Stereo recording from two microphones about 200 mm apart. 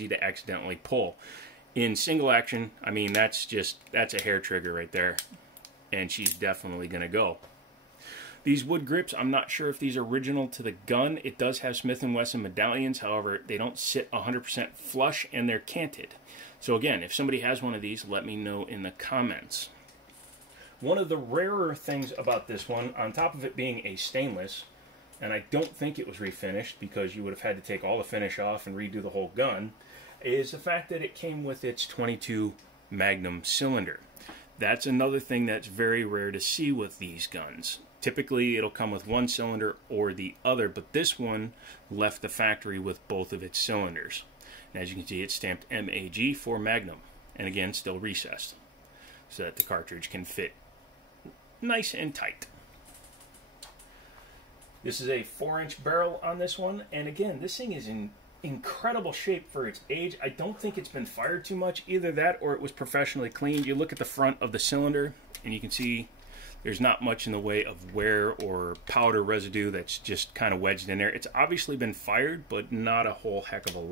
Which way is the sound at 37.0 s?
45° right (ahead or behind).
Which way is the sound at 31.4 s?
65° right (ahead or behind).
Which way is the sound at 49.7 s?
45° right (ahead or behind).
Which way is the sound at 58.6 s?
45° right (ahead or behind).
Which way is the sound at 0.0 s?
55° right (ahead or behind).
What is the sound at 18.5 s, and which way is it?
Speech, 45° right (ahead or behind).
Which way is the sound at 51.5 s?
45° right (ahead or behind).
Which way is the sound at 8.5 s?
50° right (ahead or behind).